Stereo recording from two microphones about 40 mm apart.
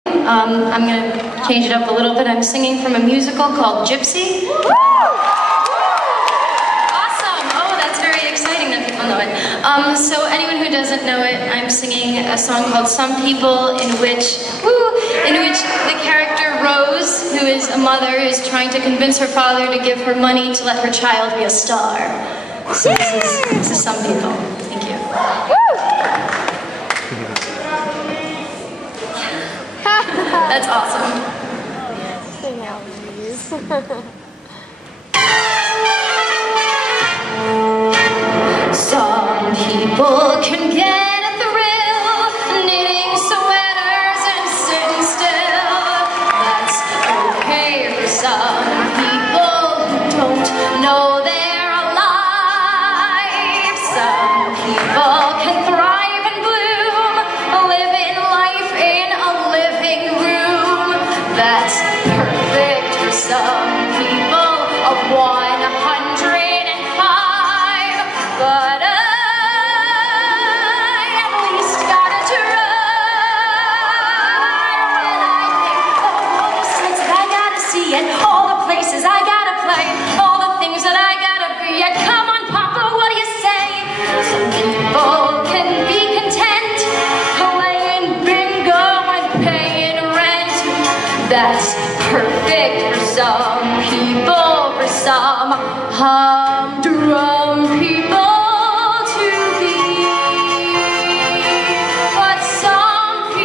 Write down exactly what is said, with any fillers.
Um, I'm going to change it up a little bit. I'm singing from a musical called Gypsy. Woo! Awesome! Oh, that's very exciting that people know it. Um, so anyone who doesn't know it, I'm singing a song called Some People, in which, woo, in which the character Rose, who is a mother, is trying to convince her father to give her money to let her child be a star. So this is, this is Some People. Thank you. That's awesome. Sing out, please. Some people can get a thrill knitting sweaters and sitting still. That's okay for some people who don't know they're alive. Some people can thrive and bloom, living life in a living room. That's perfect for some people of one hundred and five, but I at least gotta try. When I think of all the sights that I gotta see and all the places I gotta play, all the things that I gotta be, and come on Papa, what do you say? Some people can be content playing bingo and paying rent. That's perfect for some people, for some humdrum people to be.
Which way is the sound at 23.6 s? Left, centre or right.
Right.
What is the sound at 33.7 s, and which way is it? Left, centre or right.
A woman's voice, left.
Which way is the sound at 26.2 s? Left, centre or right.
Centre.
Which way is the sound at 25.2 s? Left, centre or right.
Centre.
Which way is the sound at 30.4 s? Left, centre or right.
Right.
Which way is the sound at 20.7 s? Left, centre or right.
Right.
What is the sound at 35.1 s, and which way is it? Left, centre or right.
Music, right.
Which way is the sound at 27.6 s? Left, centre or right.
Centre.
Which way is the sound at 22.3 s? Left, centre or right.
Right.